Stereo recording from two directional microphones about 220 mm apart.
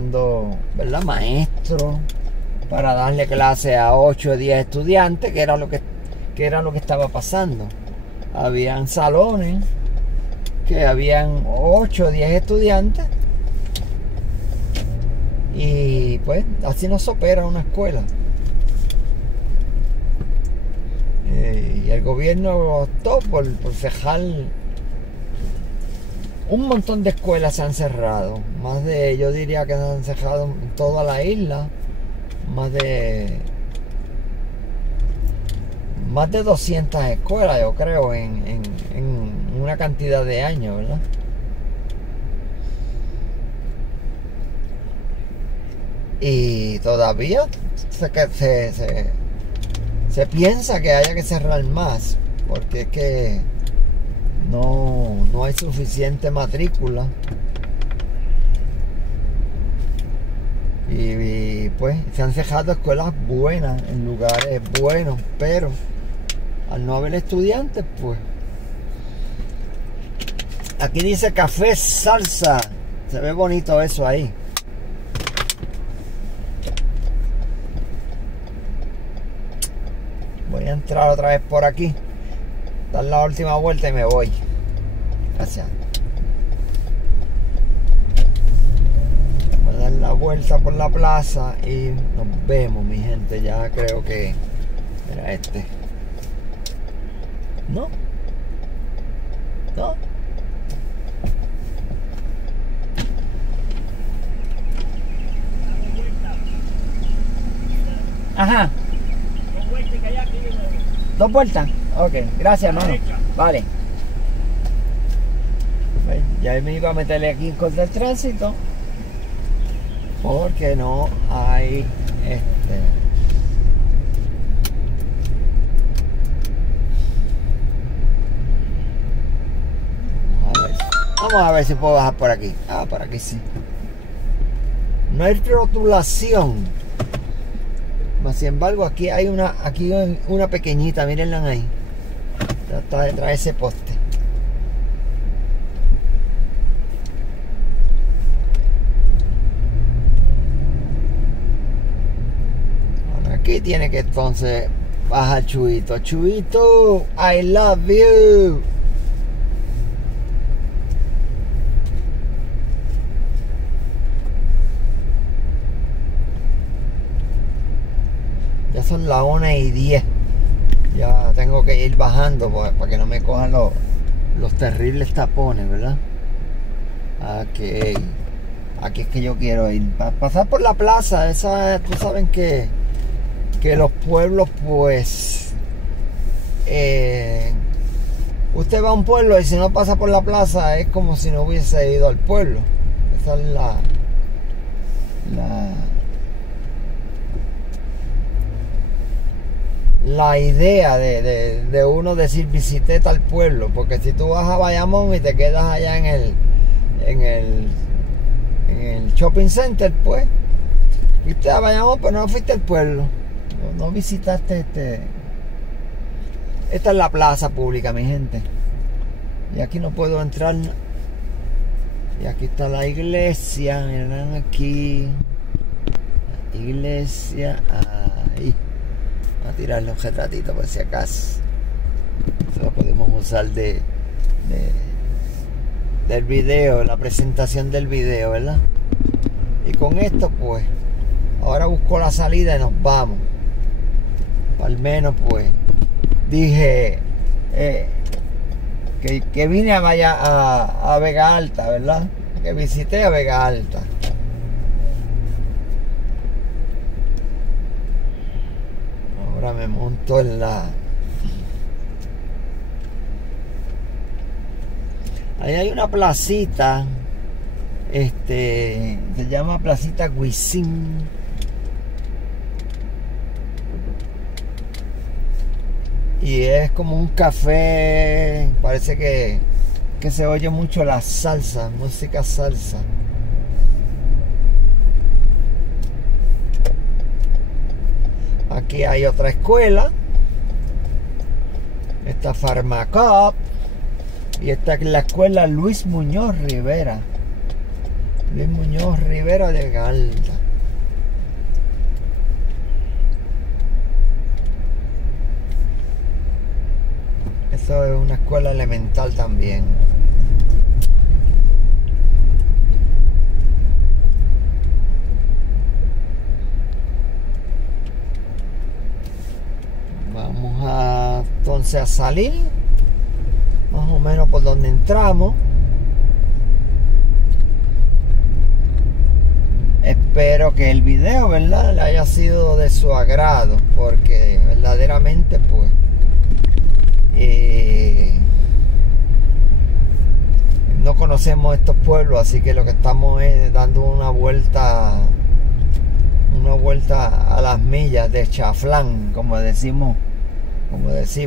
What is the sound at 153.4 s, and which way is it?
Speech, 25° right (ahead or behind).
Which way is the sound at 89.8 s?
30° right (ahead or behind).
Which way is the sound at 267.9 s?
25° right (ahead or behind).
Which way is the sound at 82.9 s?
25° right (ahead or behind).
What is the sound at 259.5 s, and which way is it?
Speech, 30° right (ahead or behind).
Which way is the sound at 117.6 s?
35° right (ahead or behind).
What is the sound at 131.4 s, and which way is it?
Speech, 20° right (ahead or behind).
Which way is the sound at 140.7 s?
20° right (ahead or behind).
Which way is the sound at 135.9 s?
25° right (ahead or behind).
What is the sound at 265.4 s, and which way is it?
Speech, 25° right (ahead or behind).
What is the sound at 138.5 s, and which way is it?
Speech, 25° right (ahead or behind).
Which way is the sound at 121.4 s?
25° right (ahead or behind).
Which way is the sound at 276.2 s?
30° right (ahead or behind).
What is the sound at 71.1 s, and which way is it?
Speech, 30° right (ahead or behind).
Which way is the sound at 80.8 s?
25° right (ahead or behind).